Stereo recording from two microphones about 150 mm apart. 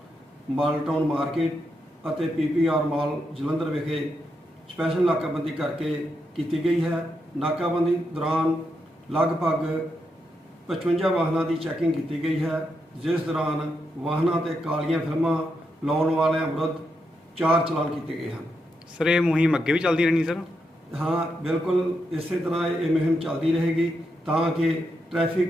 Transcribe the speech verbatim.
ਮਾਲਟਾਊਨ market ਅਤੇ PPR ਮਾਲ ਜਲੰਧਰ ਵਿਖੇ special ਨਾਕਾਬੰਦੀ ਕਰਕੇ ਕੀਤੀ ਗਈ ਹੈ। ਨਾਕਾਬੰਦੀ ਦੌਰਾਨ ਲਗਭਗ ਪਚਵੰਜਾ ਵਾਹਨਾਂ ਦੀ ਚੈਕਿੰਗ ਕੀਤੀ ਗਈ ਹੈ, ਜਿਸ ਦੌਰਾਨ ਵਾਹਨਾਂ ਤੇ ਕਾਲੀਆਂ ਫਿਲਮਾਂ ਲਾਉਣ ਵਾਲਿਆਂ ਵਿਰੁੱਧ ਚਾਰ ਚਲਾਨ ਕੀਤੇ ਗਏ ਹਨ। ਸਰ ਇਹ ਮੁਹਿੰਮ ਅੱਗੇ ਵੀ ਚੱਲਦੀ ਰਹਿਣੀ ਸਰ? हाँ बिल्कुल, इस तरह ये मुहिम चलती रहेगी ताकि ट्रैफिक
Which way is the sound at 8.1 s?
5° right (ahead or behind).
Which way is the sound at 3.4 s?
Centre (ahead or behind).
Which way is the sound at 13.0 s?
Centre (ahead or behind).